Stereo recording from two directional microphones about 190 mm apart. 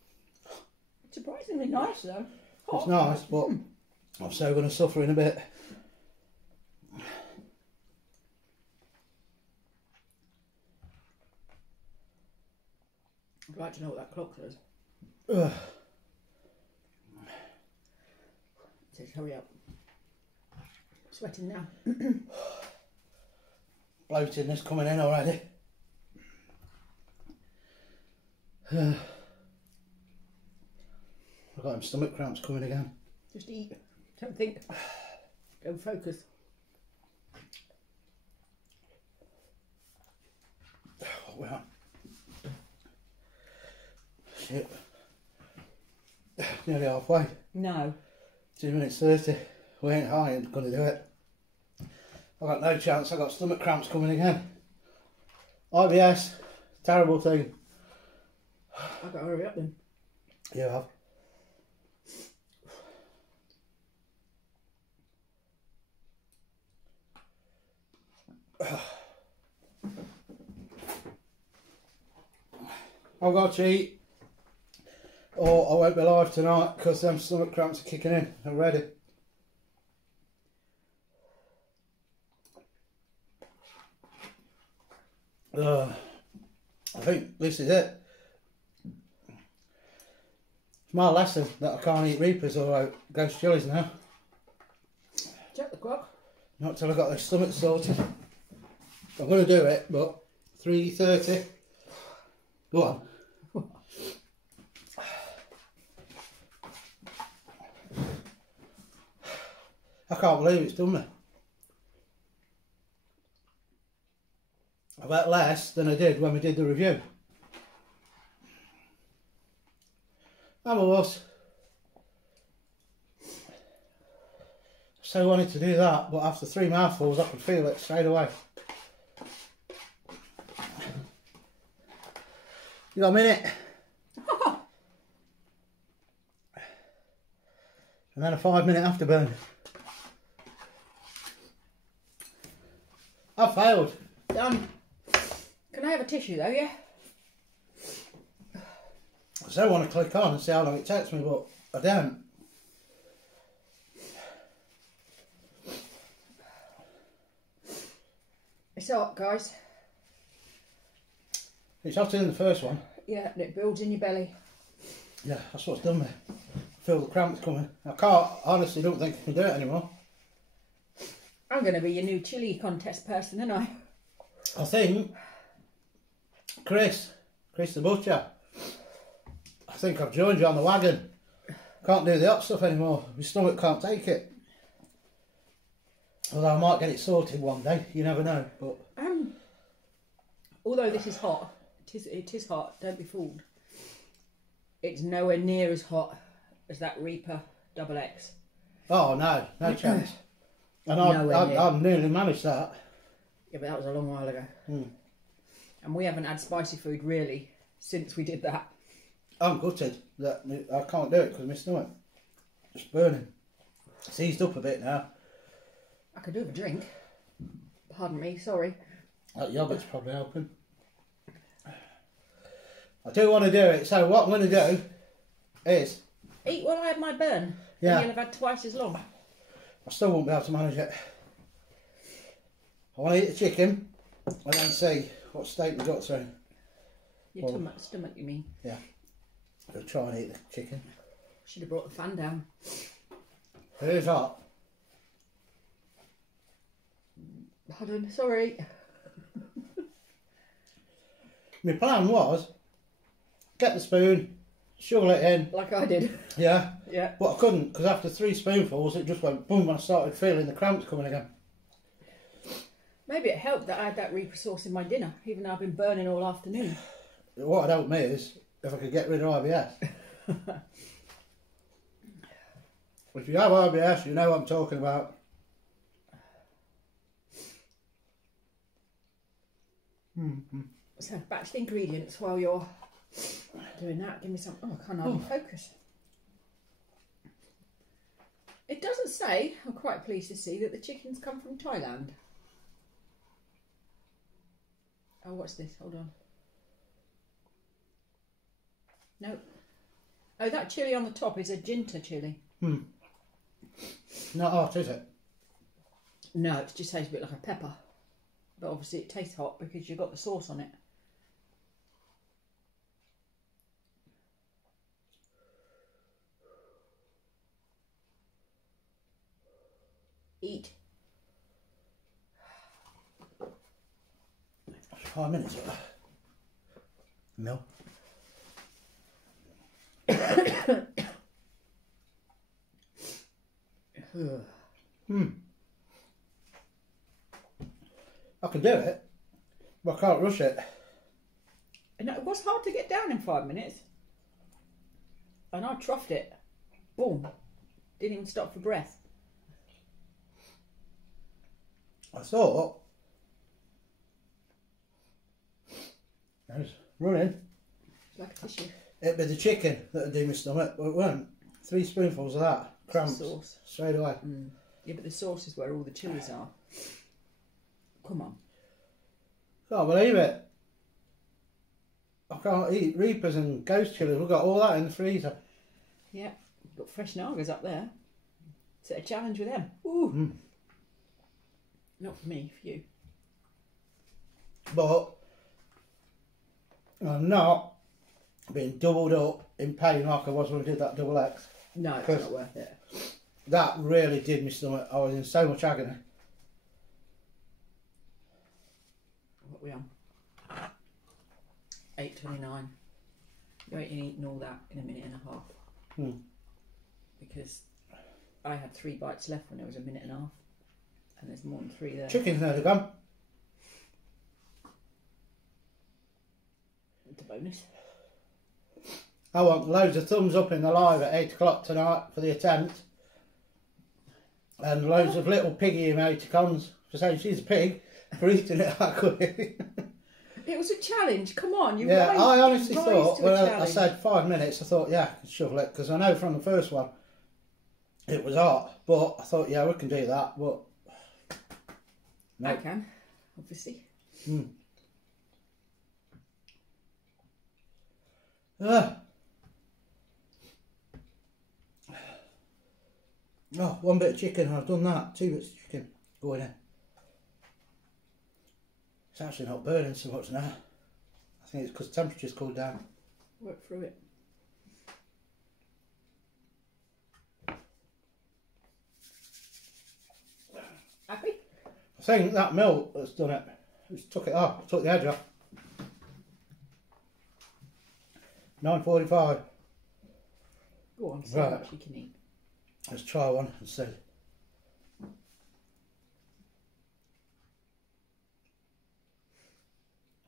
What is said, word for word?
Surprisingly nice though. Hot. It's nice, but mm. I'm so going to suffer in a bit. I'd like to know what that clock says. Ugh. It says hurry up. Sweating now. Bloatiness coming in already. I've got them stomach cramps coming again. Just eat. Don't think. Don't focus. What we are. Shit. Nearly halfway. No. Two minutes thirty. We ain't high, ain't gonna do it. I've got no chance. I've got stomach cramps coming again. I B S. Terrible thing. I've got to hurry up then. You have. I've got to eat or I won't be live tonight because them stomach cramps are kicking in already. Uh, I think this is it. It's my lesson that I can't eat Reapers or Ghost Chilies now. Check the clock. Not till I got the stomach sorted. I'm going to do it, but three thirty. Go on. I can't believe it's done me. I've ate less than I did when we did the review. I'm a wuss. So I wanted to do that, but after three mouthfuls I could feel it straight away. You got a minute? And then a five minute afterburn. I failed. Done. Can I have a tissue though, yeah? I so want to click on and see how long it takes me, but I don't. It's hot, guys. It's hotter than the first one. Yeah, and it builds in your belly. Yeah, that's what's done me. I feel the cramps coming. I can't, honestly don't think I can do it anymore. I'm going to be your new chili contest person, aren't I? I think Chris, Chris the Butcher, I think I've joined you on the wagon. Can't do the hot stuff anymore. My stomach can't take it. Although I might get it sorted one day, you never know. But um, although this is hot, it is, it is hot, don't be fooled. It's nowhere near as hot as that Reaper double X. Oh no, no chance. And I've, I've, I've nearly managed that. Yeah, but that was a long while ago. Mm. And we haven't had spicy food really since we did that. I'm gutted that I can't do it because my stomach is burning. It's eased up a bit now. I could do with a drink. Pardon me, sorry. That yogurt's probably helping. I do want to do it, so what I'm going to do is... Eat while I have my burn. Yeah. And you'll have had twice as long. I still won't be able to manage it. I want to eat the chicken and then see what state the guts are in. Your well, stomach, stomach, you mean? Yeah. I'll try and eat the chicken. Should have brought the fan down. It is hot. Pardon, sorry. My plan was get the spoon, shovel it in. Like I did. Yeah. Yeah. But I couldn't, because after three spoonfuls it just went boom and I started feeling the cramps coming again. Maybe it helped that I had that Reaper sauce in my dinner, even though I've been burning all afternoon. What would help me is if I could get rid of I B S. If you have I B S, you know what I'm talking about. Mm-hmm. So, batch the ingredients while you're doing that. Give me some. Oh, I can't hardly oh. focus. It doesn't say, I'm quite pleased to see, that the chickens come from Thailand. Oh, what's this? Hold on. No. Oh, that chilli on the top is a Jinta chilli. Hmm. Not hot, is it? No, it just tastes a bit like a pepper. But obviously it tastes hot because you've got the sauce on it. Eat. Five minutes of that. No. Hmm. I can do it, but I can't rush it. And it was hard to get down in five minutes. And I troughed it. Boom. Didn't even stop for breath. I thought I was running. It's like a tissue. It'd be the chicken that would do my stomach, but it weren't. Three spoonfuls of that. Cramps. Sauce. Straight away. Mm. Yeah, but the sauce is where all the chilies are. Come on. Can't believe it. I can't eat Reapers and ghost chilies. We've got all that in the freezer. Yeah, we've got fresh Nagas up there. Set a challenge with them. Ooh. Mm. Not for me, for you. But I'm not being doubled up in pain like I was when I did that double X. No, it's not worth it. That really did my stomach. I was in so much agony. What are we on? eight twenty-nine. You ain't eating all that in a minute and a half. Hmm. Because I had three bites left when there was a minute and a half. And there's more than three there. Chicken's nearly gone. It's a bonus. I want loads of thumbs up in the live at eight o'clock tonight for the attempt. And loads of little piggy emoticons for saying she's a pig for eating it that quick. It was a challenge, come on. You yeah, rise, I honestly thought, when I, I said five minutes, I thought, yeah, I can shovel it. Because I know from the first one, it was hot. But I thought, yeah, we can do that. But no. I can, obviously. Mm. Ah. Oh, one bit of chicken, I've done that. Two bits of chicken going in. It's actually not burning so much now. I think it's because the temperature's cooled down. Work through it. Happy? I think that milk has done it. It's took it off, took the edge off. nine forty-five. Go on, see right. How much you can eat. Let's try one and see.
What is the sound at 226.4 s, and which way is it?
Speech, 15° left (ahead or behind).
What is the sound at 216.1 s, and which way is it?
A woman's voice, 20° left (ahead or behind).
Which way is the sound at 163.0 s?
20° left (ahead or behind).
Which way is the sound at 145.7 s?
15° left (ahead or behind).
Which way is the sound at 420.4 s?
15° right (ahead or behind).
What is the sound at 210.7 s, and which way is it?
Speech, 15° right (ahead or behind).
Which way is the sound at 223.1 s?
10° right (ahead or behind).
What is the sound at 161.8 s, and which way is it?
Speech, 10° right (ahead or behind).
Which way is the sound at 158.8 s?
15° left (ahead or behind).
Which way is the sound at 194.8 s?
15° left (ahead or behind).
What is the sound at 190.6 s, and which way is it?
Speech, 15° left (ahead or behind).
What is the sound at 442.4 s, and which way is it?
Speech, 10° right (ahead or behind).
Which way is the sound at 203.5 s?
15° left (ahead or behind).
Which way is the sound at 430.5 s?
15° left (ahead or behind).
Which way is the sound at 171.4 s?
15° left (ahead or behind).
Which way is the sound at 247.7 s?
15° left (ahead or behind).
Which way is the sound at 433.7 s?
15° right (ahead or behind).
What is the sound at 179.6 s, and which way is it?
Speech, 10° right (ahead or behind).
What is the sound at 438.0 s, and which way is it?
Speech, 15° right (ahead or behind).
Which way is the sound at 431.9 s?
15° right (ahead or behind).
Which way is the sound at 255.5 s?
15° left (ahead or behind).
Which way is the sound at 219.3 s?
15° right (ahead or behind).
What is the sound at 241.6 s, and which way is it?
Speech, 20° left (ahead or behind).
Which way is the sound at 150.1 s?
10° right (ahead or behind).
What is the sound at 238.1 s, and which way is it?
Speech, 15° left (ahead or behind).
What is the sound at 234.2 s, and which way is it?
Speech, 20° right (ahead or behind).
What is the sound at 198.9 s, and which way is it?
Speech, 15° right (ahead or behind).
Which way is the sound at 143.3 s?
10° right (ahead or behind).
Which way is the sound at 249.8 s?
15° left (ahead or behind).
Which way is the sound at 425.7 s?
10° right (ahead or behind).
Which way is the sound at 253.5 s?
15° right (ahead or behind).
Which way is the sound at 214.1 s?
15° right (ahead or behind).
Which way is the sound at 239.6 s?
15° right (ahead or behind).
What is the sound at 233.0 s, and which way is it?
Speech, 15° right (ahead or behind).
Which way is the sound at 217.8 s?
15° left (ahead or behind).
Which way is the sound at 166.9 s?
10° right (ahead or behind).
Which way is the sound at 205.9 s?
15° left (ahead or behind).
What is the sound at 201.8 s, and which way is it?
Speech, 10° right (ahead or behind).